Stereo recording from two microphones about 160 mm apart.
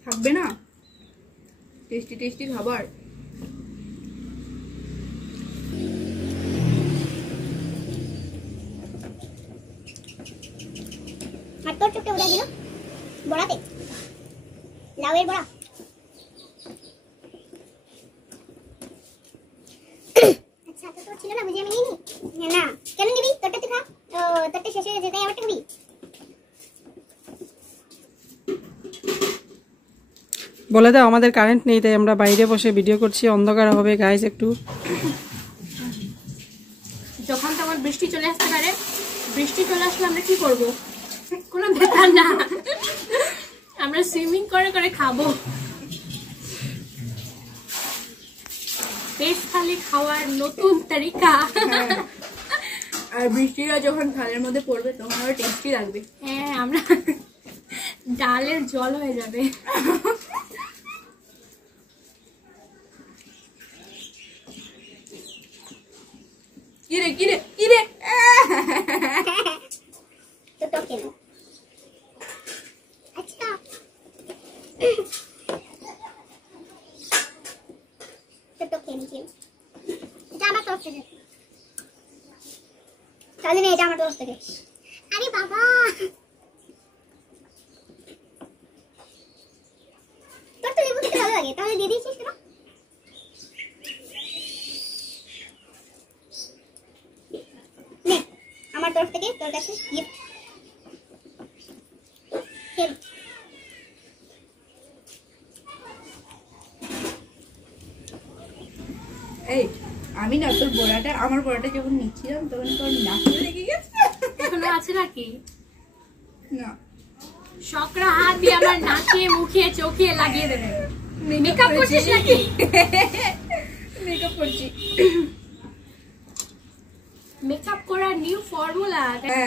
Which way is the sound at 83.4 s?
5° left (ahead or behind).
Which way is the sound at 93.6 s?
45° right (ahead or behind).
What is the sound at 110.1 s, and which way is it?
A child's voice, 5° left (ahead or behind).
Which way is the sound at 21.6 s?
Centre (ahead or behind).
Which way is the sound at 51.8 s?
Centre (ahead or behind).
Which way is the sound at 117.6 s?
5° right (ahead or behind).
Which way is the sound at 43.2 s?
Centre (ahead or behind).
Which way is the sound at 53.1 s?
10° left (ahead or behind).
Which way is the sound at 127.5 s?
5° right (ahead or behind).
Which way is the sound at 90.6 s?
5° left (ahead or behind).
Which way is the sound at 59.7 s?
5° left (ahead or behind).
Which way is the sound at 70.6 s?
5° left (ahead or behind).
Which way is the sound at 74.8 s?
5° right (ahead or behind).